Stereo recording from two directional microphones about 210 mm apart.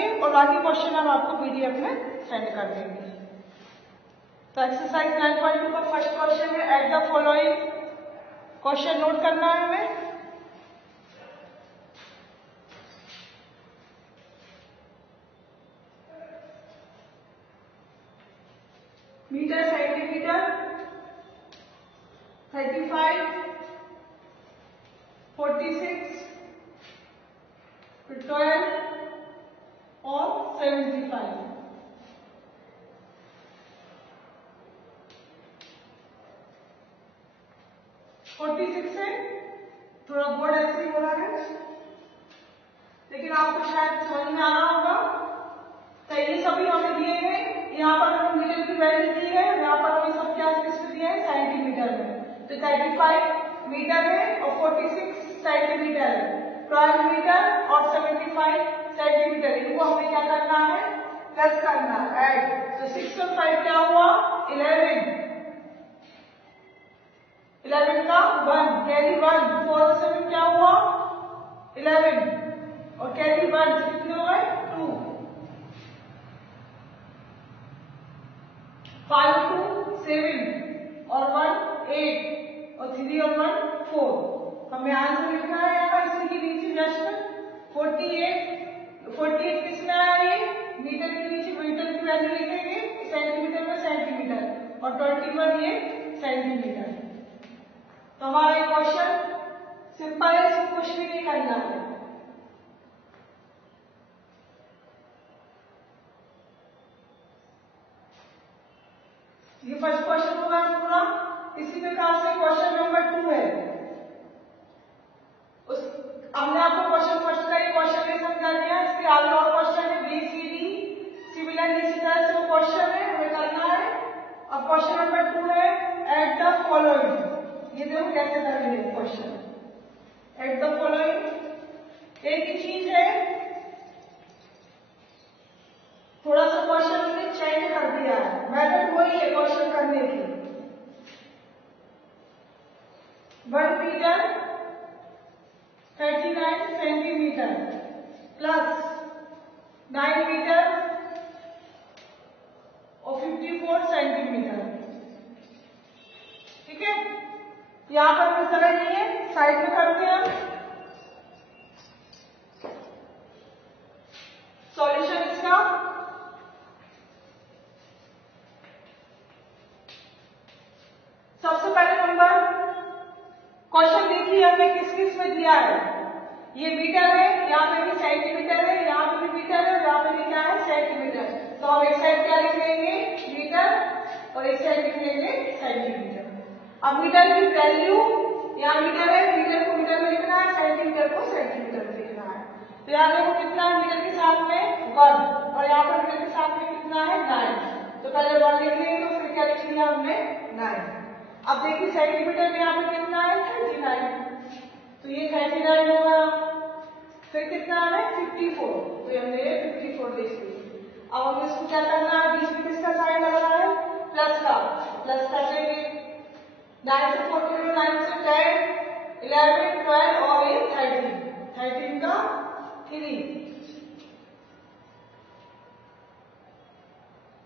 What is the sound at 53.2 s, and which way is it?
A woman's voice, centre (ahead or behind).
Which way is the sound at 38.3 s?
Centre (ahead or behind).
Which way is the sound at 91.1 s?
Centre (ahead or behind).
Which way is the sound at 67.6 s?
Centre (ahead or behind).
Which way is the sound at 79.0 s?
Centre (ahead or behind).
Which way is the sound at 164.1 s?
Centre (ahead or behind).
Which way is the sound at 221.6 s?
Centre (ahead or behind).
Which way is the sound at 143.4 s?
Centre (ahead or behind).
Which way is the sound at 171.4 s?
Centre (ahead or behind).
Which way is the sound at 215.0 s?
Centre (ahead or behind).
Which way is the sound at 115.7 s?
Centre (ahead or behind).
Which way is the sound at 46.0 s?
Centre (ahead or behind).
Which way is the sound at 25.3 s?
Centre (ahead or behind).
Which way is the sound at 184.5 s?
Centre (ahead or behind).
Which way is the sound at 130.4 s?
Centre (ahead or behind).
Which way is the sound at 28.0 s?
Centre (ahead or behind).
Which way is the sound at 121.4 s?
Centre (ahead or behind).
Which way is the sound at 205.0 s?
Centre (ahead or behind).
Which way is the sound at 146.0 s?
Centre (ahead or behind).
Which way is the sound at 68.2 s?
Centre (ahead or behind).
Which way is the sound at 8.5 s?
Centre (ahead or behind).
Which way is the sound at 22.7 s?
Centre (ahead or behind).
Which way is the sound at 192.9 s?
Centre (ahead or behind).